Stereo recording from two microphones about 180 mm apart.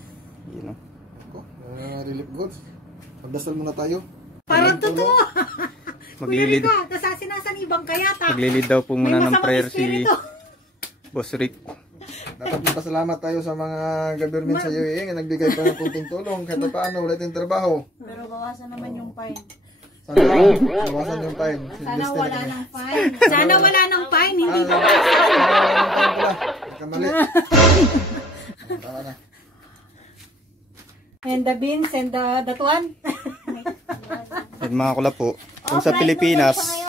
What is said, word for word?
Yun o. Uh, relief goods. Magdasal muna tayo. Parang totoo. Maglilid. Nasasinasaniban kaya ta. Maglilid daw po muna ng prayer si Boss Rick. Dapat magpasalamat tayo sa mga government sa U A E na nagbigay pa ng kunting tulong. Kahit paano, wala tayong trabaho. Pero bawasan naman yung fine. Sana bawasan yung fine. Sana wala ng fine. Sana wala ng fine. Hindi bawasan. Sana wala ng fine pala. Kamali. Tama na. And the beans and the that one. At mga kula po, kung sa Pilipinas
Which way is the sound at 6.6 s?
55° left (ahead or behind).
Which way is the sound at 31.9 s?
30° right (ahead or behind).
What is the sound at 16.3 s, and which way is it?
Speech, 10° left (ahead or behind).